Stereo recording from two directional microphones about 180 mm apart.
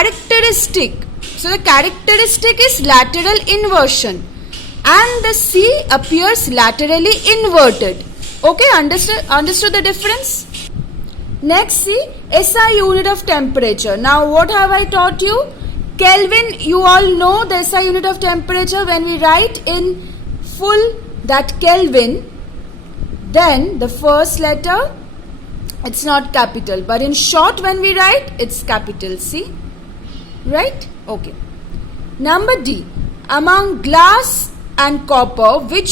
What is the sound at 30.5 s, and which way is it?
A woman's voice, 15° left (ahead or behind).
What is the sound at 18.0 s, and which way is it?
A woman's voice, 20° left (ahead or behind).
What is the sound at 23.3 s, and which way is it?
A woman's voice, 20° left (ahead or behind).